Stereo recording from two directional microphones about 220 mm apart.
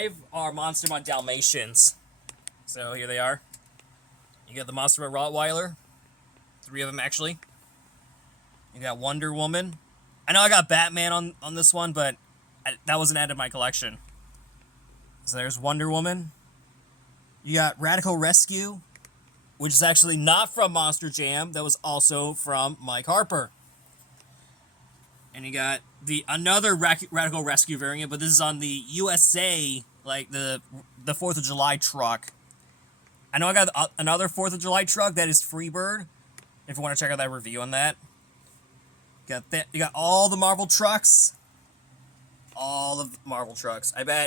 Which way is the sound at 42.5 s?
15° left (ahead or behind).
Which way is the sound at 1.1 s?
20° right (ahead or behind).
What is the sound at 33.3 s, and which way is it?
A man's voice, 10° left (ahead or behind).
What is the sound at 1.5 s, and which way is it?
A man's voice, 5° right (ahead or behind).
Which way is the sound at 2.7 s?
15° left (ahead or behind).